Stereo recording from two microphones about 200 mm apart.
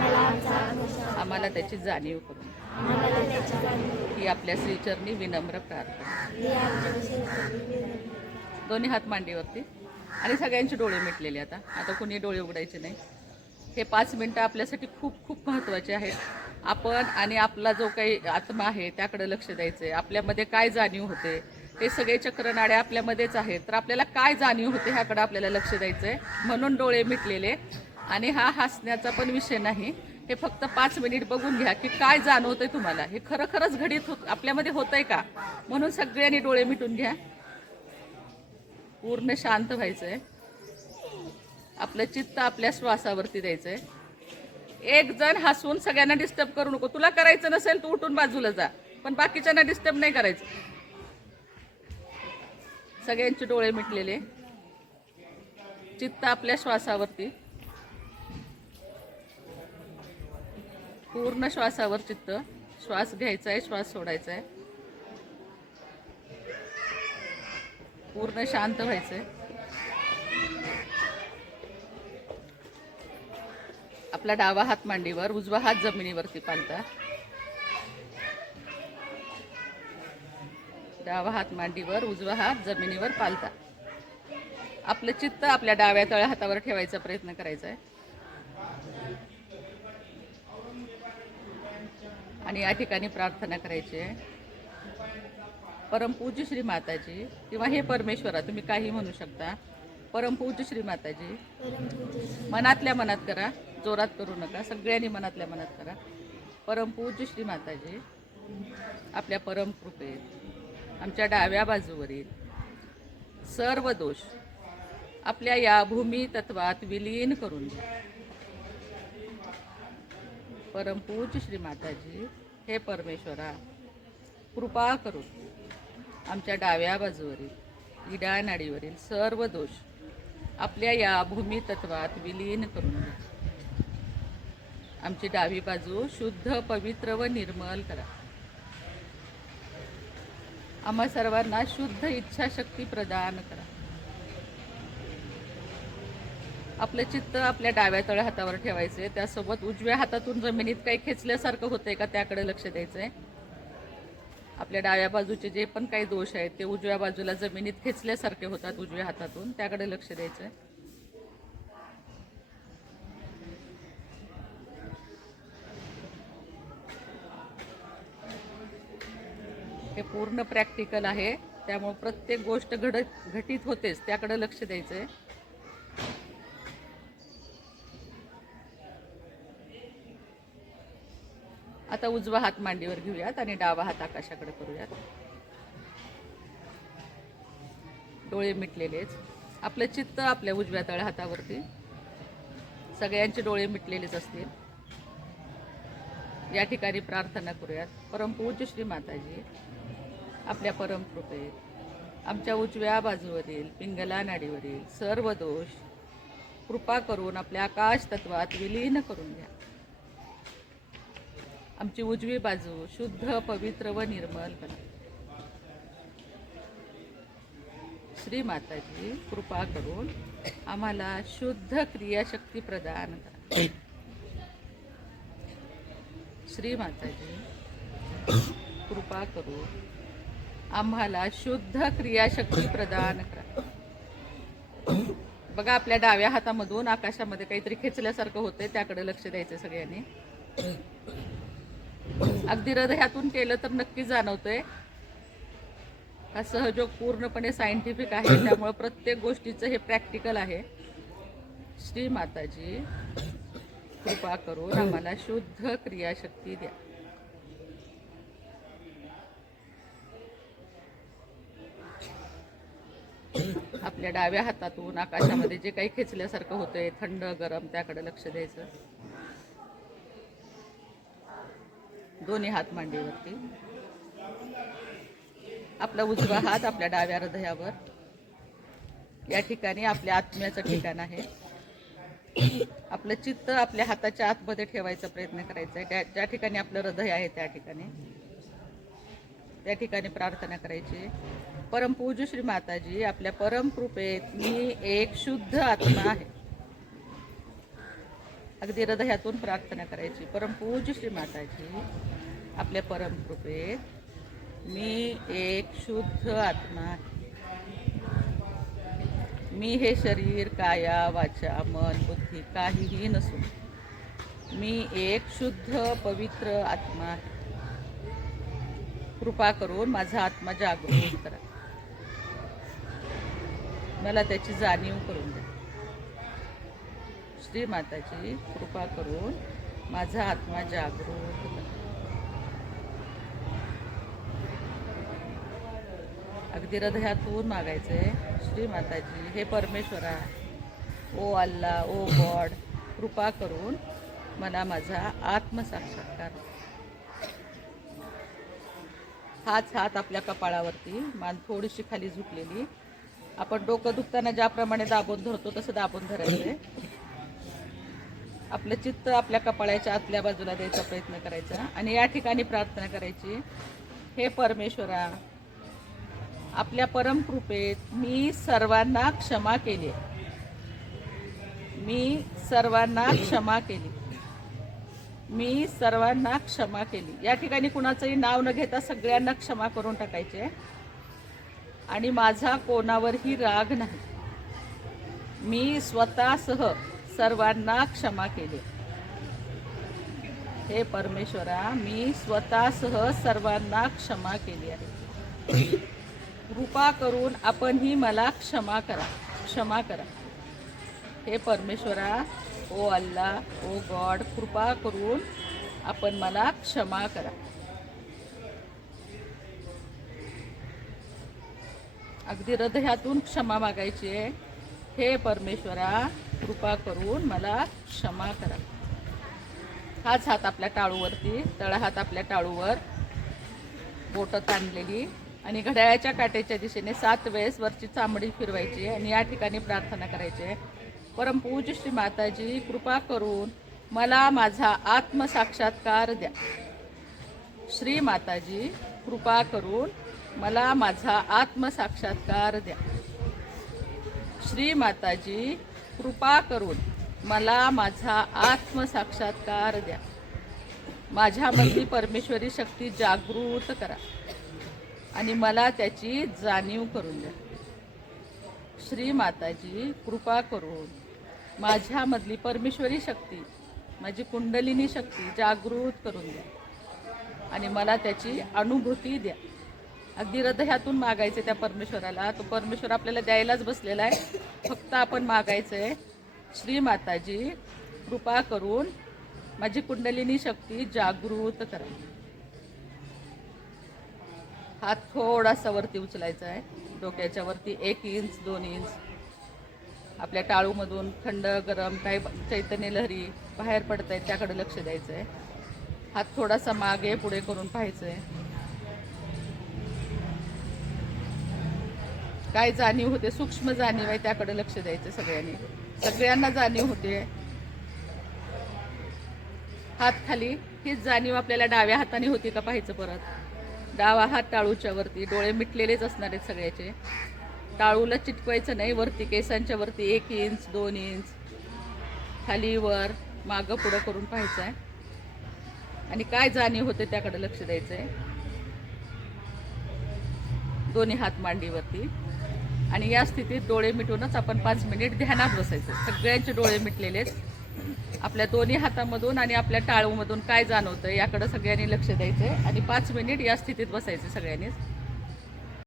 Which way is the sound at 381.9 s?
5° left (ahead or behind).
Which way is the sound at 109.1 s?
Centre (ahead or behind).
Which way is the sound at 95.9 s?
Centre (ahead or behind).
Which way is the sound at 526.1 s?
5° left (ahead or behind).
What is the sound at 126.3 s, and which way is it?
Speech, 5° left (ahead or behind).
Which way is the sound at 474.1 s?
50° left (ahead or behind).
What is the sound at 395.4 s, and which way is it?
Speech, 30° left (ahead or behind).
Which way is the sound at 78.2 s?
45° right (ahead or behind).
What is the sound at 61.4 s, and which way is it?
A woman's voice, centre (ahead or behind).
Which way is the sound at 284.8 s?
Centre (ahead or behind).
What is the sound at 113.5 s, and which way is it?
Speech, centre (ahead or behind).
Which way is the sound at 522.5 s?
5° left (ahead or behind).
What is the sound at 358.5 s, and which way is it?
A woman's voice, centre (ahead or behind).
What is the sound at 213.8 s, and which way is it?
Speech, 5° left (ahead or behind).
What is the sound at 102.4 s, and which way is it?
Speech, centre (ahead or behind).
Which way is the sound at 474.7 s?
Centre (ahead or behind).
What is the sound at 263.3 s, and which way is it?
Cough, 30° left (ahead or behind).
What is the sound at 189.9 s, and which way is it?
Speech, centre (ahead or behind).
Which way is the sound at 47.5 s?
Centre (ahead or behind).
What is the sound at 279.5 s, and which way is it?
Speech, centre (ahead or behind).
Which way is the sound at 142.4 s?
5° left (ahead or behind).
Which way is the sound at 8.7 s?
5° left (ahead or behind).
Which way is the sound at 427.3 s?
5° left (ahead or behind).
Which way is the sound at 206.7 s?
5° left (ahead or behind).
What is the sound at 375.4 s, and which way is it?
A woman's voice, centre (ahead or behind).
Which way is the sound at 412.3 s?
Centre (ahead or behind).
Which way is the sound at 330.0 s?
Centre (ahead or behind).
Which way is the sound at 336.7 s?
Centre (ahead or behind).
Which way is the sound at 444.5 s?
5° left (ahead or behind).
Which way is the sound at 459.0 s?
Centre (ahead or behind).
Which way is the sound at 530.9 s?
5° left (ahead or behind).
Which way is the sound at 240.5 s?
30° left (ahead or behind).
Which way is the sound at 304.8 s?
Centre (ahead or behind).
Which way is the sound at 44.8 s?
Centre (ahead or behind).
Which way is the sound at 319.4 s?
Centre (ahead or behind).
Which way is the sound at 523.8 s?
20° left (ahead or behind).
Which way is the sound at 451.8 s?
5° left (ahead or behind).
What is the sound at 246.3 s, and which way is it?
A woman's voice, centre (ahead or behind).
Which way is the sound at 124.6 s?
5° left (ahead or behind).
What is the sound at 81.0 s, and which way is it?
Speech, centre (ahead or behind).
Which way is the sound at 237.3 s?
5° left (ahead or behind).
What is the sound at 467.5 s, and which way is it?
A woman's voice, 5° left (ahead or behind).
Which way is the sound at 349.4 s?
Centre (ahead or behind).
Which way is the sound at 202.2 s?
5° left (ahead or behind).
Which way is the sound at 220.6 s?
5° left (ahead or behind).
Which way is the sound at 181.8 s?
Centre (ahead or behind).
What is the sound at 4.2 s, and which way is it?
Speech, centre (ahead or behind).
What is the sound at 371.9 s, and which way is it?
A woman's voice, 5° left (ahead or behind).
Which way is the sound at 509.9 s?
5° left (ahead or behind).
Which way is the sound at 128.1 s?
Centre (ahead or behind).